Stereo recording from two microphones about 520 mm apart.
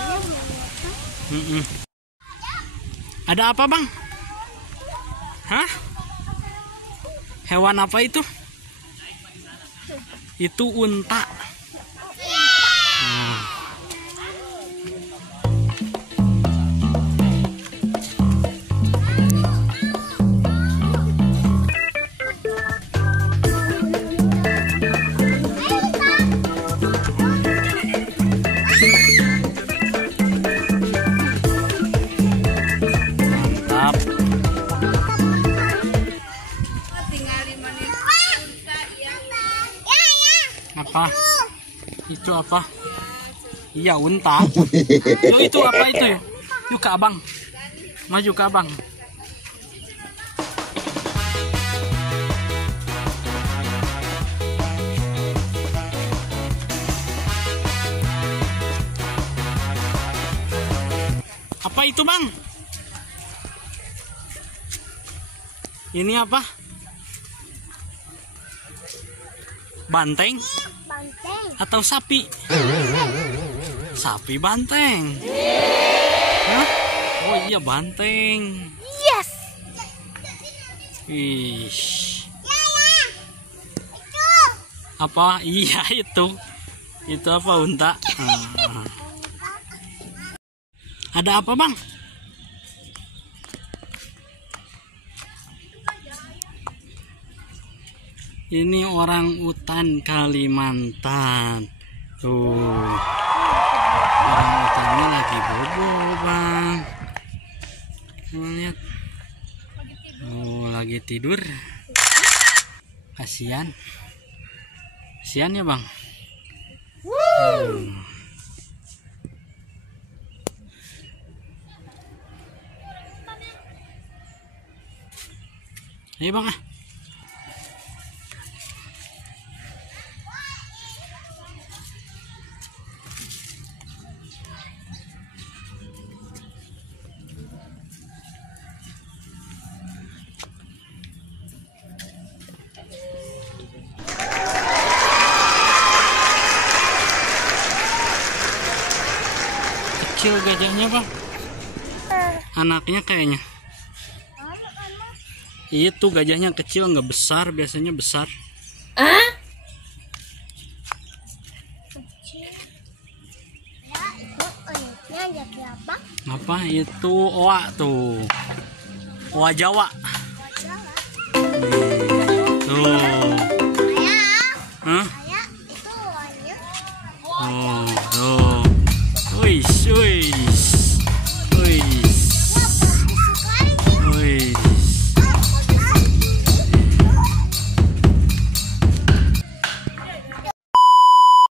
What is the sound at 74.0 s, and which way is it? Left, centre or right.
Speech, left.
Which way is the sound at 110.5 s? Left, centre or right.
Left.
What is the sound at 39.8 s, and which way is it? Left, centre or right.
Children playing, left.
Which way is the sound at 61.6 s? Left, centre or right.
Left.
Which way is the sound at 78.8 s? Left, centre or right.
Centre.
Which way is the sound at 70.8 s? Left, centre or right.
Left.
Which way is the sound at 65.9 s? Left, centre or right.
Left.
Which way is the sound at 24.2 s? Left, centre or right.
Centre.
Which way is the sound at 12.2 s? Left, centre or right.
Centre.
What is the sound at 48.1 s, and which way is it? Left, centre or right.
Speech, left.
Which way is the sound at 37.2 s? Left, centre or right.
Left.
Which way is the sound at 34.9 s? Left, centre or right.
Centre.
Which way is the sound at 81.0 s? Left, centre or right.
Left.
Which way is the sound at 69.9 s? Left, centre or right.
Left.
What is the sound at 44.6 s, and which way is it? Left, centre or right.
Speech, centre.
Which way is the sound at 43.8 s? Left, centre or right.
Left.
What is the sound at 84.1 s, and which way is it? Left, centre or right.
Children playing, left.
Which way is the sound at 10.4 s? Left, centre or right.
Left.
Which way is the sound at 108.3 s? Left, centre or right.
Left.